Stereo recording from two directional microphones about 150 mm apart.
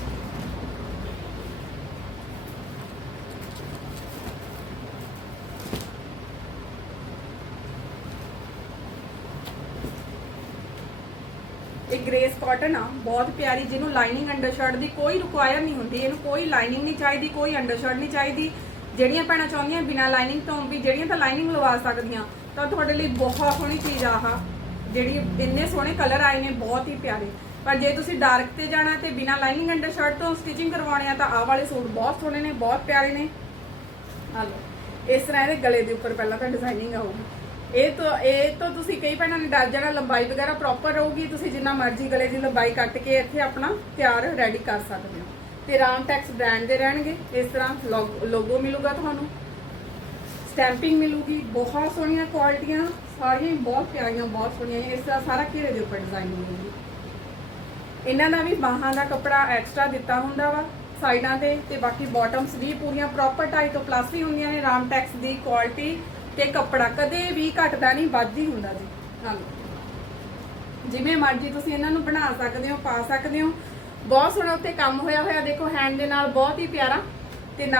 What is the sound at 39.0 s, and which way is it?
A woman's voice, 15° left (ahead or behind).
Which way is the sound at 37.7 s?
15° left (ahead or behind).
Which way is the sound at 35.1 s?
15° left (ahead or behind).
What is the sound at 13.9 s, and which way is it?
A woman's voice, 15° left (ahead or behind).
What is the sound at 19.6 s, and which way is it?
A woman's voice, 15° left (ahead or behind).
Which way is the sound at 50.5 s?
15° left (ahead or behind).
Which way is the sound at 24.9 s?
15° left (ahead or behind).